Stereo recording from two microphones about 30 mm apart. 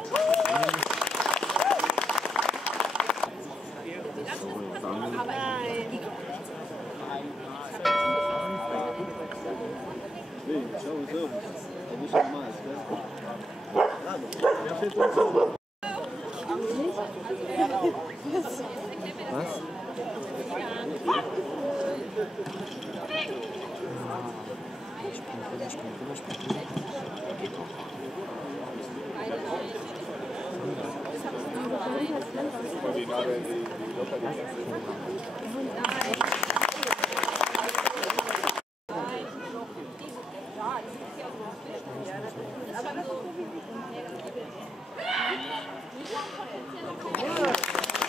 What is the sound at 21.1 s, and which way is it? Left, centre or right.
Speech, centre.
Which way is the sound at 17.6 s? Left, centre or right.
Centre.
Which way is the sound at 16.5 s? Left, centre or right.
Centre.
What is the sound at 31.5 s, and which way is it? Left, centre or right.
Chatter, centre.